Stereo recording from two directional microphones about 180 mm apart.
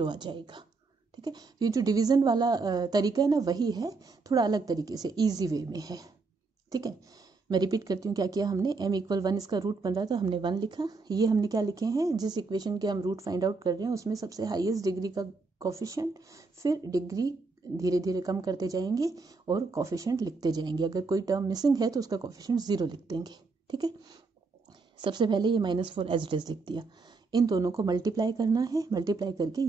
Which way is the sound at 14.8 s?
20° right (ahead or behind).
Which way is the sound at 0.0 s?
25° right (ahead or behind).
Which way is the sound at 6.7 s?
20° right (ahead or behind).